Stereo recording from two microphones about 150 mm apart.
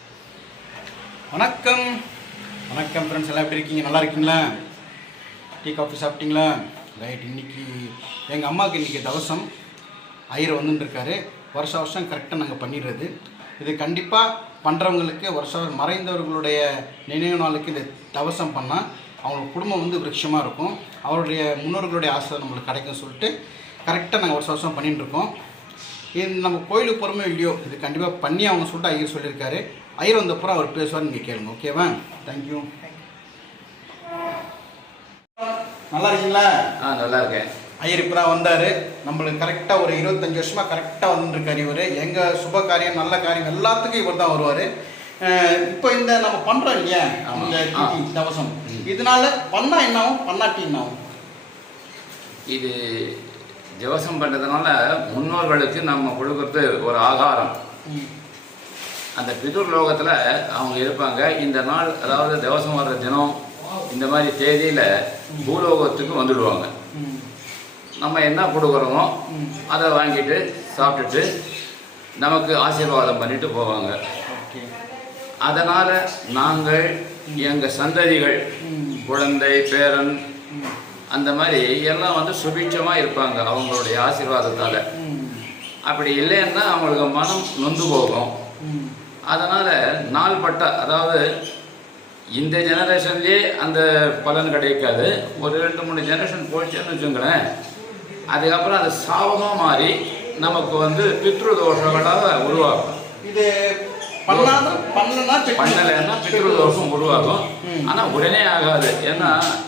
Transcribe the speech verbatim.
வணக்கம் வணக்கம் ஃப்ரெண்ட்ஸ், எல்லாம் எப்படி இருக்கீங்க? நல்லா இருக்கீங்களா? டீ காஃபி சாப்பிட்டீங்களா? ரைட். இன்றைக்கி எங்கள் அம்மாவுக்கு இன்றைக்கி தவசம் ஐயர் வந்துட்டுருக்காரு. வருஷ வருஷம் கரெக்டாக நாங்கள் பண்ணிடுறது. இது கண்டிப்பாக பண்ணுறவங்களுக்கு வருஷம் மறைந்தவர்களுடைய நினைவு நாளுக்கு இந்த தவசம் பண்ணால் அவங்க குடும்பம் வந்து விருட்சமாக இருக்கும், அவருடைய முன்னோர்களுடைய ஆசை நம்மளுக்கு கிடைக்கும்னு சொல்லிட்டு கரெக்டாக நாங்கள் வருஷ வருஷம் பண்ணிட்டுருக்கோம். இது நம்ம கோயிலுக்கு பொறுமை இல்லையோ, இது கண்டிப்பாக பண்ணி அவங்க சொல்லிட்டு ஐயர் சொல்லியிருக்காரு. ஐயர் வந்தப்புறம் அவர் பேசுவார், நீங்கள் கேளுங்க. ஓகேவா? தேங்க்யூ. நல்லா இருக்கீங்களா? ஆ, நல்லா இருக்கேன். ஐயர் இப்போ தான் வந்தார். நம்மளுக்கு கரெக்டாக ஒரு இருபத்தஞ்சி வருஷமாக கரெக்டாக வந்துருக்கார் இவர். எங்கள் சுப காரியம் நல்ல காரியம் எல்லாத்துக்கும் இவர் தான் வருவார். இப்போ இந்த நம்ம பண்ணுறோம் இல்லையா இந்த தவசம், இதனால பண்ணால் என்னாகும் பண்ணாட்டி என்னாகும்? இது ஜவசம் பண்ணுறதுனால முன்னோர்களுக்கு நம்ம கொடுக்கறது ஒரு ஆகாரம். அந்த பிதுர் லோகத்தில் அவங்க இருப்பாங்க. இந்த நாள் அதாவது தவசம் வர்ற தினம் இந்த மாதிரி தேதியில் பூலோகத்துக்கு வந்துடுவாங்க. நம்ம என்ன கொடுக்குறோமோ அதை வாங்கிட்டு சாப்பிட்டுட்டு நமக்கு ஆசீர்வாதம் பண்ணிட்டு போவாங்க. அதனால் நாங்கள் எங்கள் சந்ததிகள் குழந்தை பேரன் அந்த மாதிரி எல்லாம் வந்து சுபிட்சமாக இருப்பாங்க அவங்களுடைய ஆசீர்வாதத்தால். அப்படி இல்லைன்னா அவங்களுக்கு மனம் நொந்து போகும். அதனால் நாள்பட்ட அதாவது இந்த ஜெனரேஷன்லேயே அந்த பலன் கிடைக்காது. ஒரு ரெண்டு மூணு ஜெனரேஷன் போச்சுன்னு வச்சுங்களேன், அதுக்கப்புறம் அது சாபமாக மாறி நமக்கு வந்து பித்ரு தோஷங்களாக உருவாகும். இது பண்ணலைன்னா பித்ரு தோஷம் உருவாகும். ஆனால் உடனே ஆகாது. ஏன்னா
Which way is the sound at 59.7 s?
25° right (ahead or behind).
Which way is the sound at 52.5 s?
25° right (ahead or behind).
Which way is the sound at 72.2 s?
25° right (ahead or behind).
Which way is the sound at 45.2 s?
10° left (ahead or behind).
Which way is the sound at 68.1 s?
25° right (ahead or behind).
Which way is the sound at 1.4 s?
5° left (ahead or behind).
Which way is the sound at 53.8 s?
25° right (ahead or behind).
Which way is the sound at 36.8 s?
20° right (ahead or behind).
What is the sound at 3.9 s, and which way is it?
A man's voice, 5° left (ahead or behind).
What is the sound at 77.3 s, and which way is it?
A man's voice, 25° right (ahead or behind).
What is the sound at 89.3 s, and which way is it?
A man's voice, 25° right (ahead or behind).